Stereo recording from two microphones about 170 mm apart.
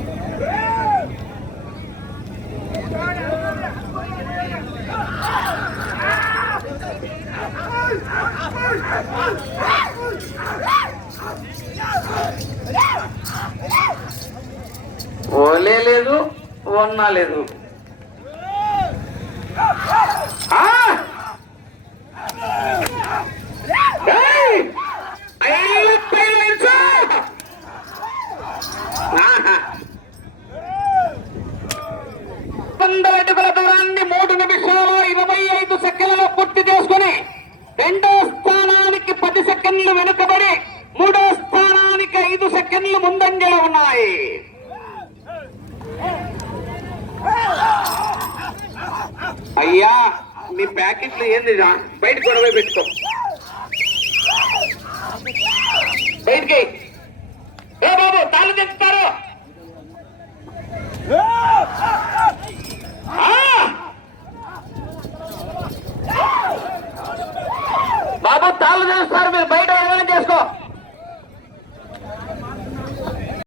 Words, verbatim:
ఓలే లేదు, వన్నా లేదు. వంద అడుగుల దూరాన్ని మూడు నిమిషాలు ఇరవై ఐదు సెకండ్లలో పూర్తి చేసుకుని రెండో స్థానానికి పది సెకండ్లు వెనుకబడి మూడో స్థానానికి ఐదు సెకండ్లు ముందంజలో ఉన్నాయి. అయ్యా మీ ప్యాకెట్లు ఏంది బయట గొడవ పెట్టుకో, బయటికి ఏ బాబు తాళం తెస్తారు. బాబు తాళం తెస్తారు, మీరు బయట ఏమైనా చేసుకో.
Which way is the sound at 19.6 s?
5° left (ahead or behind).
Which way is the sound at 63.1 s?
45° left (ahead or behind).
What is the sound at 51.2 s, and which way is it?
Speech, 60° left (ahead or behind).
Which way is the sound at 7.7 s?
20° left (ahead or behind).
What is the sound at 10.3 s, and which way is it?
Bow-wow, 15° left (ahead or behind).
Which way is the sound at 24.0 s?
65° left (ahead or behind).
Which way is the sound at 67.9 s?
30° left (ahead or behind).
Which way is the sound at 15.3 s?
20° left (ahead or behind).